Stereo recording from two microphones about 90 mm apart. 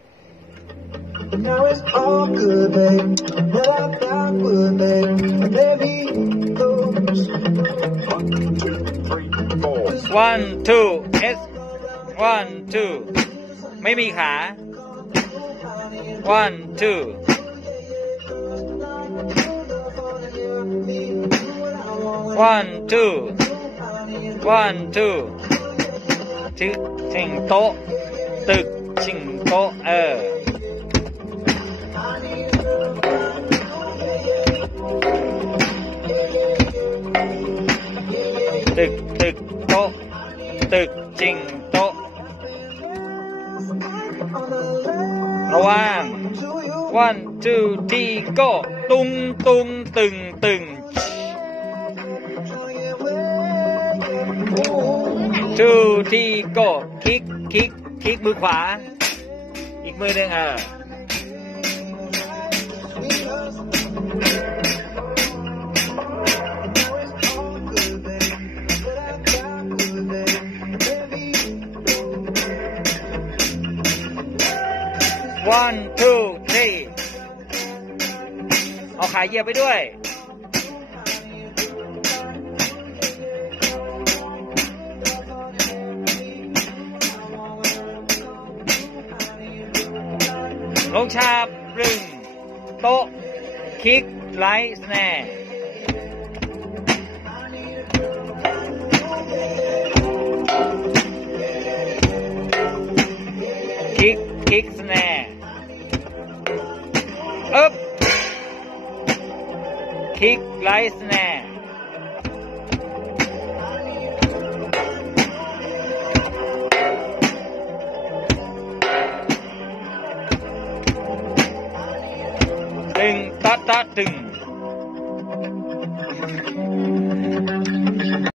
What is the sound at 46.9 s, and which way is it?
Speech, 5° left (ahead or behind).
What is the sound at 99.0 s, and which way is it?
Music, 40° right (ahead or behind).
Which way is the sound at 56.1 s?
20° left (ahead or behind).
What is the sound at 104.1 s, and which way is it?
Music, 15° left (ahead or behind).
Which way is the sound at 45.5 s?
Centre (ahead or behind).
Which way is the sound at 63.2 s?
35° right (ahead or behind).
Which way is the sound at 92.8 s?
25° left (ahead or behind).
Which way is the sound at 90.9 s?
15° left (ahead or behind).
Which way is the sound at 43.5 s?
35° right (ahead or behind).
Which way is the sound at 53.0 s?
35° right (ahead or behind).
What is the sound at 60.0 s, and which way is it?
A man's voice, 25° left (ahead or behind).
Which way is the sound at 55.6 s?
15° left (ahead or behind).